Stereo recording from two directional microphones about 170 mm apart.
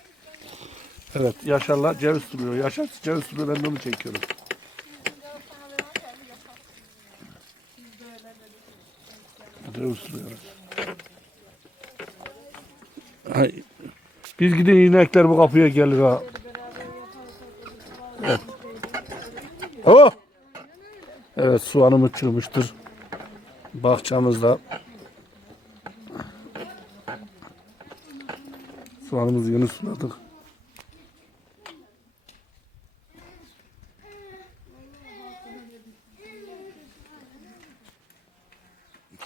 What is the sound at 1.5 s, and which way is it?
A man's voice, 5° left (ahead or behind).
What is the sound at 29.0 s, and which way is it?
Speech, 15° left (ahead or behind).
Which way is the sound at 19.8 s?
35° left (ahead or behind).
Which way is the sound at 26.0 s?
25° left (ahead or behind).